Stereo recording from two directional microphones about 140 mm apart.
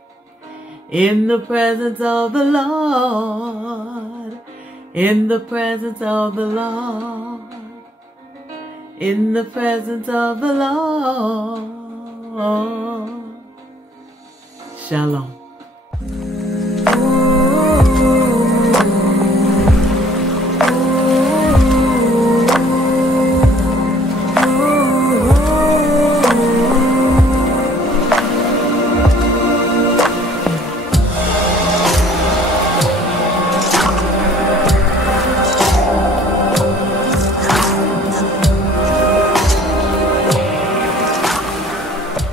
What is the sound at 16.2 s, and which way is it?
Music, centre (ahead or behind).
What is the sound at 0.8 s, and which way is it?
Music, 10° right (ahead or behind).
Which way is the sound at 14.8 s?
10° right (ahead or behind).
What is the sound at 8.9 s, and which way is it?
Music, 10° right (ahead or behind).